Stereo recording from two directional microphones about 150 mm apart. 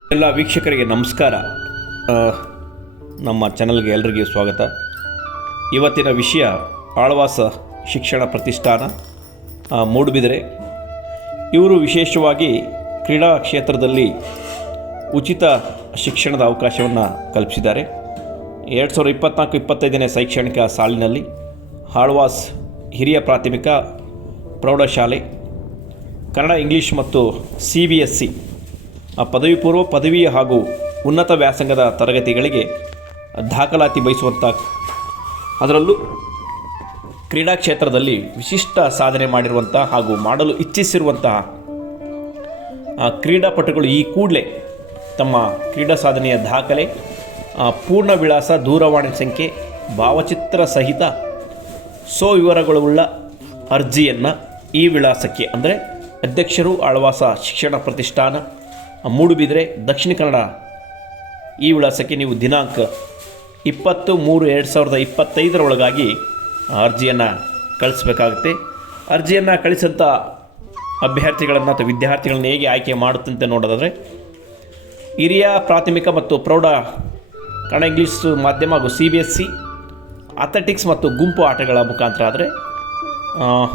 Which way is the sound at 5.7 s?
60° right (ahead or behind).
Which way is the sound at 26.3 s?
55° right (ahead or behind).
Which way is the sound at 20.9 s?
50° right (ahead or behind).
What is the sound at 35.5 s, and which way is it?
Speech, 35° right (ahead or behind).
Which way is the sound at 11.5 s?
45° right (ahead or behind).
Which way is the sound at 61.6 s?
45° right (ahead or behind).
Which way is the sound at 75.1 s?
50° right (ahead or behind).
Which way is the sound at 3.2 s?
50° right (ahead or behind).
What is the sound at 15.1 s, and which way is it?
Speech, 50° right (ahead or behind).